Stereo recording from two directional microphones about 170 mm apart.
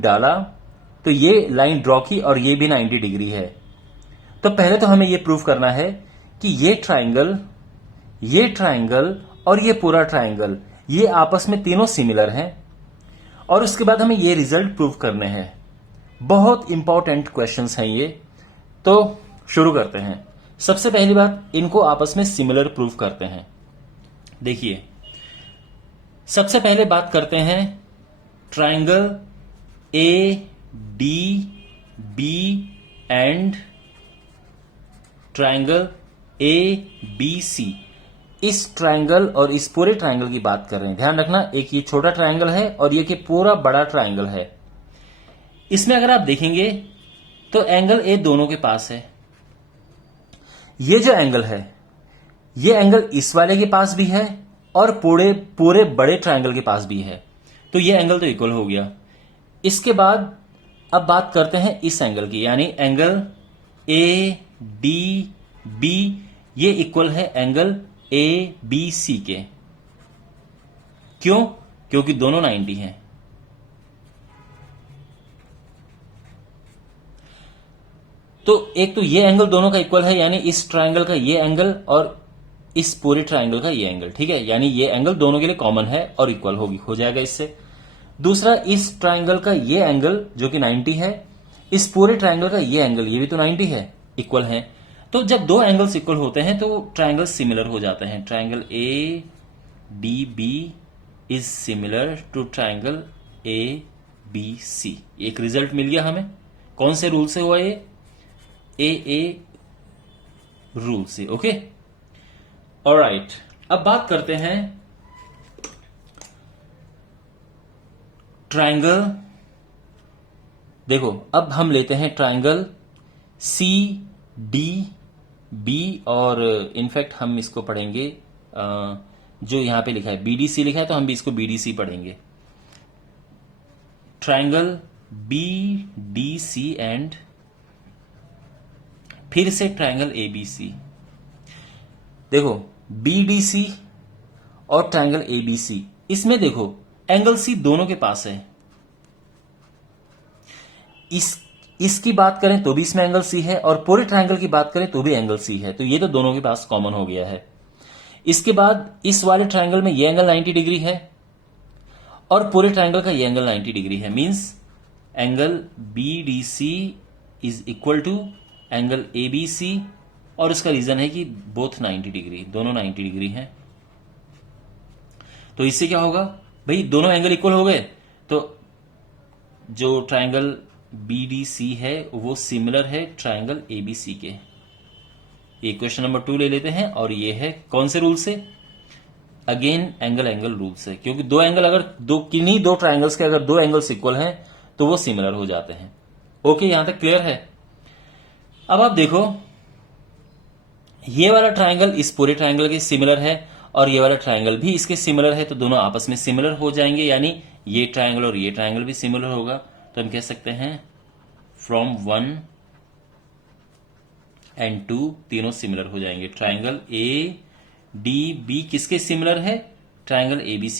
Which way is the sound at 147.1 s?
45° right (ahead or behind).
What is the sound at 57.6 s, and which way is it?
Speech, 45° right (ahead or behind).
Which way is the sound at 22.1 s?
30° right (ahead or behind).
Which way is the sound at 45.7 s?
50° right (ahead or behind).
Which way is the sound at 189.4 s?
40° right (ahead or behind).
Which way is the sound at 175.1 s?
45° right (ahead or behind).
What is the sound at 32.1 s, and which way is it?
Speech, 50° right (ahead or behind).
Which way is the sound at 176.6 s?
45° right (ahead or behind).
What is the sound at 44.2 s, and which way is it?
Speech, 25° right (ahead or behind).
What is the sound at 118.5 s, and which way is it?
Speech, 50° right (ahead or behind).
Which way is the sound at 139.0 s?
50° right (ahead or behind).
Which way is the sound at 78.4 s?
35° right (ahead or behind).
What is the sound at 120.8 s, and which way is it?
Speech, 30° right (ahead or behind).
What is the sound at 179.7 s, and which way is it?
Speech, 45° right (ahead or behind).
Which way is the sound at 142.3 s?
20° right (ahead or behind).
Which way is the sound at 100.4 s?
55° right (ahead or behind).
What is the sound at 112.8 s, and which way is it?
Speech, 35° right (ahead or behind).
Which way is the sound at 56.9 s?
30° right (ahead or behind).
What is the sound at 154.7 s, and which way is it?
Speech, 20° right (ahead or behind).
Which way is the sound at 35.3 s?
50° right (ahead or behind).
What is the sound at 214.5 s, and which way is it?
Speech, 50° right (ahead or behind).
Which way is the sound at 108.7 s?
50° right (ahead or behind).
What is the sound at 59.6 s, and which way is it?
Speech, 30° right (ahead or behind).